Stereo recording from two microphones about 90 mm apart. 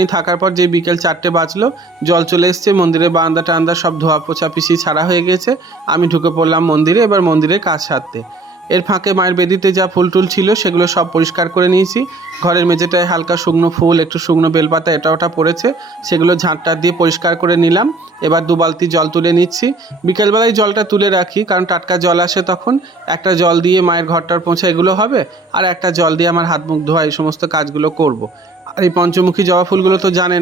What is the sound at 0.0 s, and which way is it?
A man's voice, 45° right (ahead or behind).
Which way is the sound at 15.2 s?
45° right (ahead or behind).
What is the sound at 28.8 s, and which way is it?
A man's voice, 35° right (ahead or behind).